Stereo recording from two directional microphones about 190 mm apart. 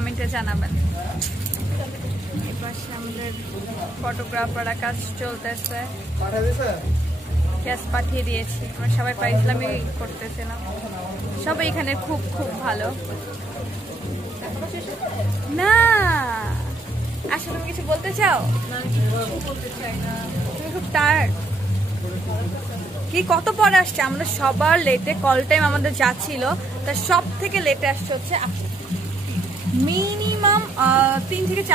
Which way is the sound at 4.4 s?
5° left (ahead or behind).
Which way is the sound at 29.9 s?
20° right (ahead or behind).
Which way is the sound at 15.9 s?
10° left (ahead or behind).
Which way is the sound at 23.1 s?
Centre (ahead or behind).